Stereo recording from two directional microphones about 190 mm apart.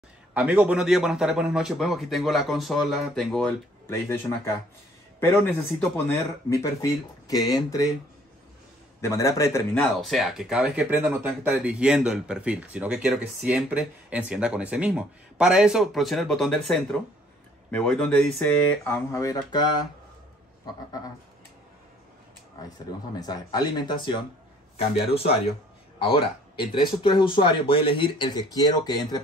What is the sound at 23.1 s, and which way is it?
Speech, 20° left (ahead or behind).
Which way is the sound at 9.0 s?
15° left (ahead or behind).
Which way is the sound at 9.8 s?
Centre (ahead or behind).